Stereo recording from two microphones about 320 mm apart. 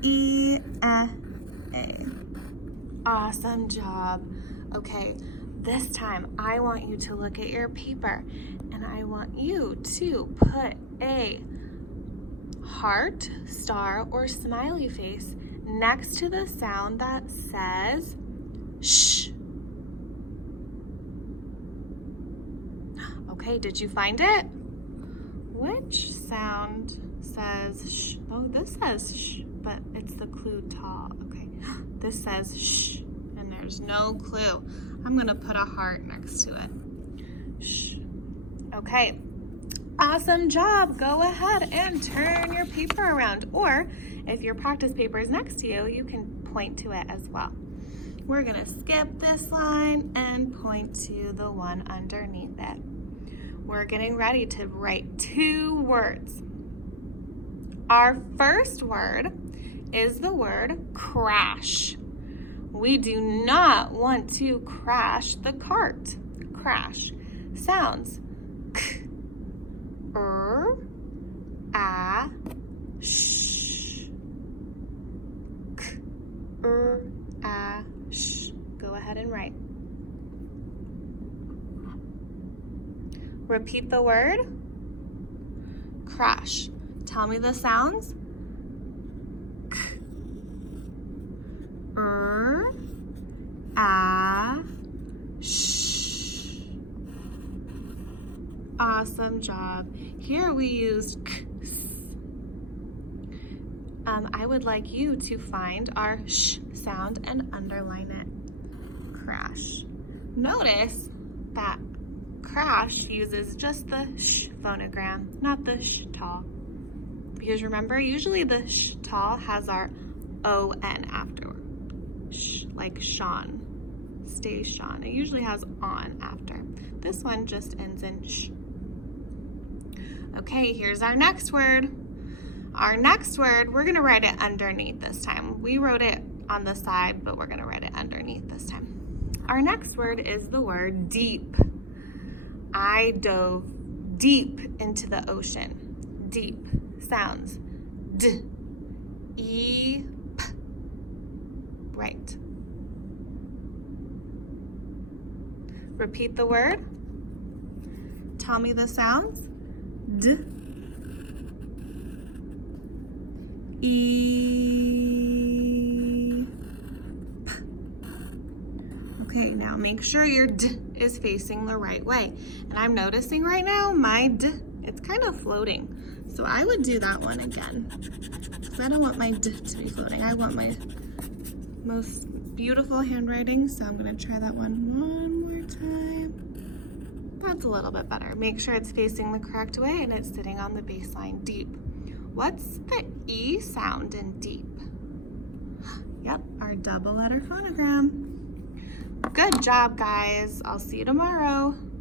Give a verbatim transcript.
E, A, A. Awesome job. Okay, this time I want you to look at your paper and I want you to put a heart, star, or smiley face next to the sound that says shh. Okay, did you find it? Which sound says shh? Oh, this says shh, but it's the clue ta. Okay, this says shh, and there's no clue. I'm gonna put a heart next to it. Shh. Okay, awesome job. Go ahead and turn your paper around, or if your practice paper is next to you, you can point to it as well. We're gonna skip this line and point to the one underneath it. We're getting ready to write two words. Our first word is the word crash. We do not want to crash the cart. Crash sounds k, er, a, sh. K, er, a, sh. Go ahead and write. Repeat the word. Crash. Tell me the sounds. K, er, a, sh. Awesome job. Here we used k, s. Um, I would like you to find our sh sound and underline it. Crash. Notice that crash uses just the sh phonogram, not the sh ta. Because remember, usually the sh ta has our O N afterward. Sh, like Sean, station. It usually has on after. This one just ends in sh. Okay, here's our next word. Our next word, we're gonna write it underneath this time. We wrote it on the side, but we're gonna write it underneath this time. Our next word is the word deep. I dove deep into the ocean. Deep sounds d, e, p. Right. Repeat the word. Tell me the sounds. D, e, p. Okay, now make sure your d is facing the right way. And I'm noticing right now my d, it's kind of floating. So I would do that one again. Because I don't want my d to be floating. I want my most beautiful handwriting. So I'm gonna try that one one more time. That's a little bit better. Make sure it's facing the correct way and it's sitting on the baseline. Deep. What's the E sound in deep? Yep, our double letter phonogram. Good job, guys. I'll see you tomorrow.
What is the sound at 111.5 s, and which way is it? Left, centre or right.
Speech, centre.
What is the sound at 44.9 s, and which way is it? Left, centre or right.
A woman's voice, centre.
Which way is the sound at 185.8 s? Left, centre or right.
Right.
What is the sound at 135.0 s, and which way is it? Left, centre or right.
A woman's voice, centre.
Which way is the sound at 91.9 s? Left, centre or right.
Right.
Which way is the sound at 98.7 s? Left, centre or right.
Centre.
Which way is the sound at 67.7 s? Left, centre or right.
Centre.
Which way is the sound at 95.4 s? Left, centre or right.
Right.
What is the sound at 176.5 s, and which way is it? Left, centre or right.
Speech, right.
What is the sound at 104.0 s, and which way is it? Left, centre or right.
A woman's voice, centre.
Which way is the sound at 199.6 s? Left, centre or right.
Centre.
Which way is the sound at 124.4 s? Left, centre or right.
Centre.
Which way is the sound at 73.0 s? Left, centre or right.
Centre.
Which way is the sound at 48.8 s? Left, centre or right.
Centre.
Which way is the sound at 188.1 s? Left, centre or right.
Centre.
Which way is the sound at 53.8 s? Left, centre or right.
Centre.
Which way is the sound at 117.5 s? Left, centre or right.
Centre.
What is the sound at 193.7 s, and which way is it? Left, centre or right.
A woman's voice, centre.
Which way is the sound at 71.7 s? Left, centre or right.
Centre.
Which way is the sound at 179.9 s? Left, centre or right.
Right.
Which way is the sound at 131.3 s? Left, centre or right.
Centre.